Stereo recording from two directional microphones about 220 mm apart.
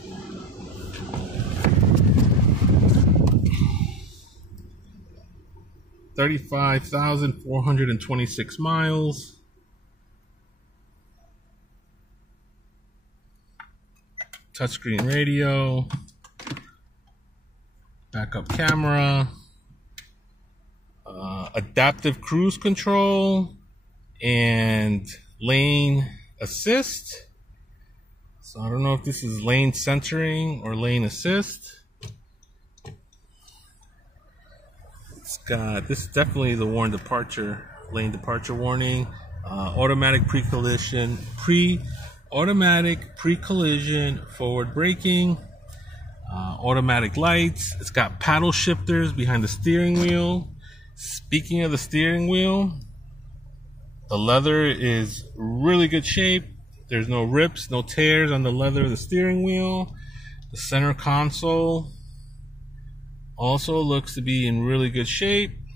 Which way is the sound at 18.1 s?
Centre (ahead or behind).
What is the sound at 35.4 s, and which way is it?
Speech, 15° right (ahead or behind).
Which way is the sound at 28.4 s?
15° right (ahead or behind).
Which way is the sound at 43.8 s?
20° right (ahead or behind).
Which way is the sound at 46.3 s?
Centre (ahead or behind).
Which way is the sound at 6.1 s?
15° right (ahead or behind).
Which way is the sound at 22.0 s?
Centre (ahead or behind).